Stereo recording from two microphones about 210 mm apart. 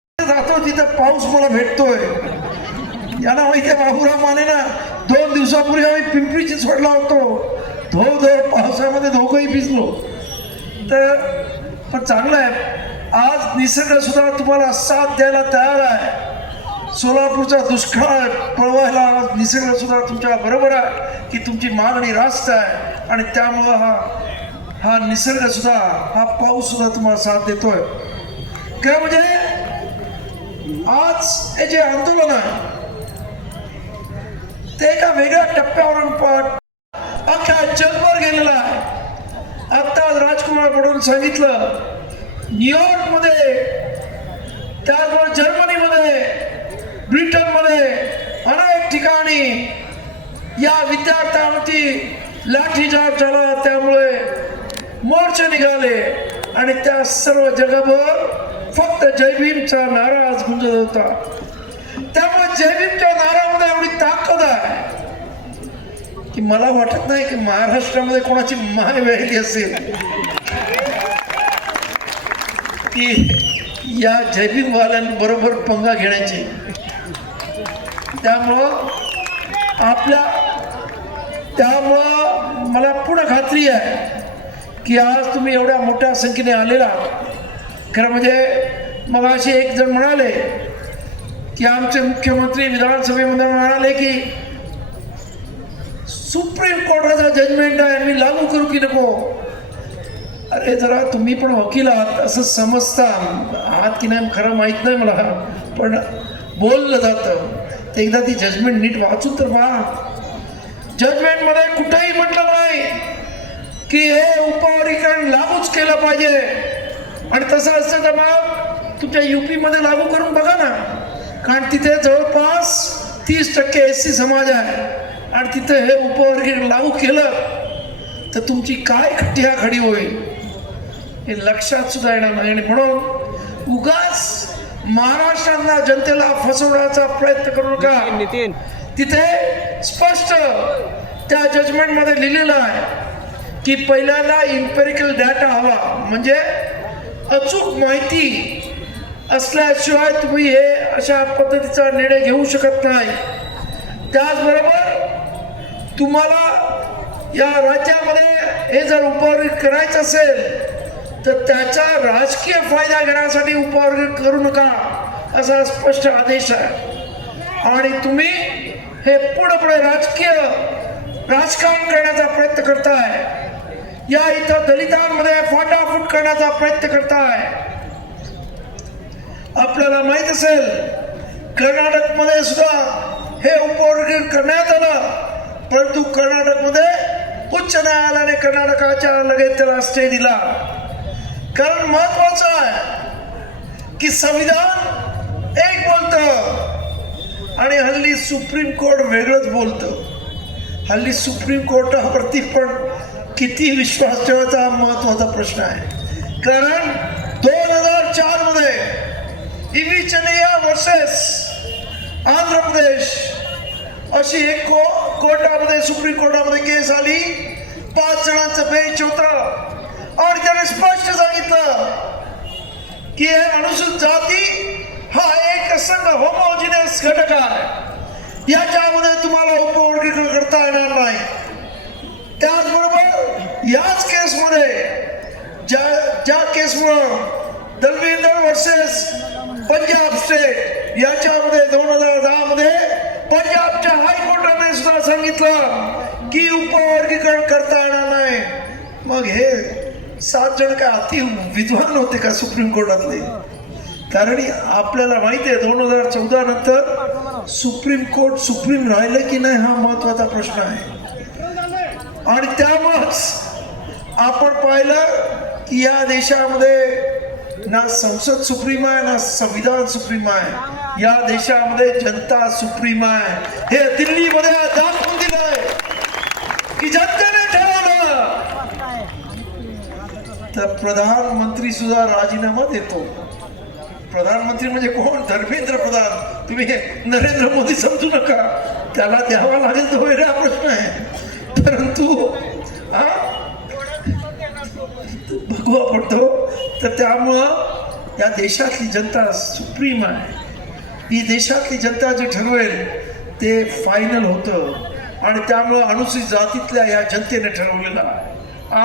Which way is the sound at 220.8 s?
50° right (ahead or behind).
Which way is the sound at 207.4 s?
50° right (ahead or behind).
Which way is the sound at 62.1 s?
55° right (ahead or behind).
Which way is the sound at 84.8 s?
50° right (ahead or behind).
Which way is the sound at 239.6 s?
50° right (ahead or behind).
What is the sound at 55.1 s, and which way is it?
A man's voice, 55° right (ahead or behind).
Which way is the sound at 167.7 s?
50° right (ahead or behind).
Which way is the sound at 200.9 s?
50° right (ahead or behind).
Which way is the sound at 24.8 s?
50° right (ahead or behind).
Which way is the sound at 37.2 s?
50° right (ahead or behind).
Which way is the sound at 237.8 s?
50° right (ahead or behind).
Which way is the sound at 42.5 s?
50° right (ahead or behind).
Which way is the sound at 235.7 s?
50° right (ahead or behind).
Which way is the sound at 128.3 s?
50° right (ahead or behind).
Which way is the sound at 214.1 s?
50° right (ahead or behind).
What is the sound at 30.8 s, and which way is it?
A man's voice, 55° right (ahead or behind).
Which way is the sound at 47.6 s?
50° right (ahead or behind).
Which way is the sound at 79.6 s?
45° right (ahead or behind).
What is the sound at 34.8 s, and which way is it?
A man's voice, 50° right (ahead or behind).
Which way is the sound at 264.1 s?
50° right (ahead or behind).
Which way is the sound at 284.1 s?
50° right (ahead or behind).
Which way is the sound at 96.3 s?
50° right (ahead or behind).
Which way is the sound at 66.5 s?
50° right (ahead or behind).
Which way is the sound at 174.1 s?
50° right (ahead or behind).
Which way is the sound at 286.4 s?
50° right (ahead or behind).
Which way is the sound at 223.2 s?
50° right (ahead or behind).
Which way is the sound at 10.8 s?
50° right (ahead or behind).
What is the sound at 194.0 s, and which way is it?
A man's voice, 50° right (ahead or behind).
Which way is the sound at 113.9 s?
50° right (ahead or behind).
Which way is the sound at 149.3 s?
50° right (ahead or behind).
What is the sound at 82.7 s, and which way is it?
A man's voice, 50° right (ahead or behind).